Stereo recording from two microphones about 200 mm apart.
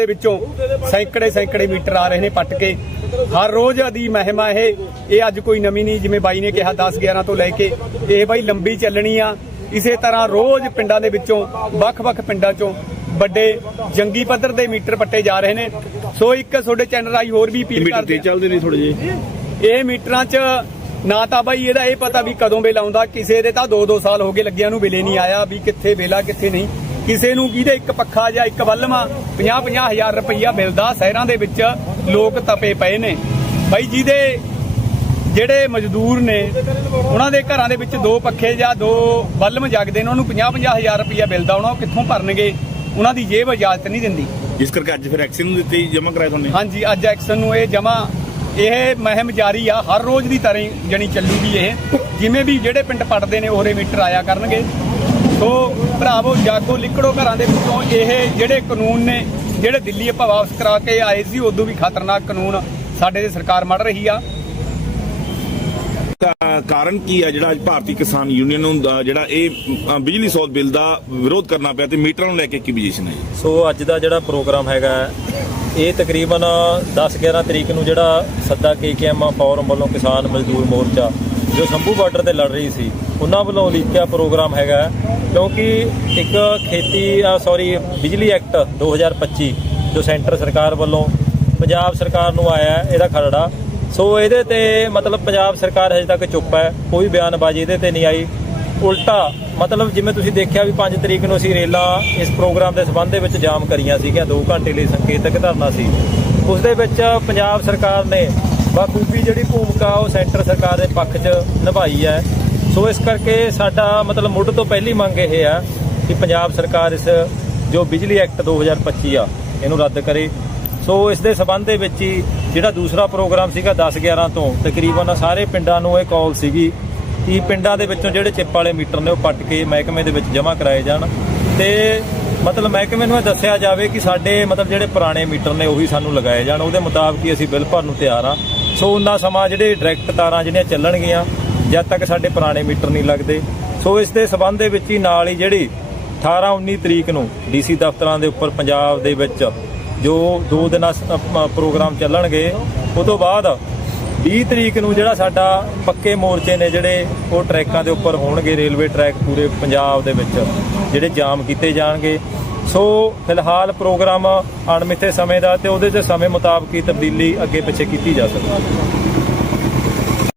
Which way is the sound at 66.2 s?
60° left (ahead or behind).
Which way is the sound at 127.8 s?
10° left (ahead or behind).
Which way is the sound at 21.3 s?
10° left (ahead or behind).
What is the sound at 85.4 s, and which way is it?
Speech, 5° left (ahead or behind).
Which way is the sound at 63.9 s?
5° left (ahead or behind).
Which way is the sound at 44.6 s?
60° left (ahead or behind).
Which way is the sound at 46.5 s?
5° left (ahead or behind).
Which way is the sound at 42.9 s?
5° left (ahead or behind).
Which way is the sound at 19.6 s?
10° left (ahead or behind).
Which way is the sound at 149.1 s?
10° left (ahead or behind).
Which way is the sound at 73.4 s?
5° left (ahead or behind).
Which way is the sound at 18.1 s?
65° left (ahead or behind).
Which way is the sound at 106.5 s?
10° left (ahead or behind).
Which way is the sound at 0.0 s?
10° left (ahead or behind).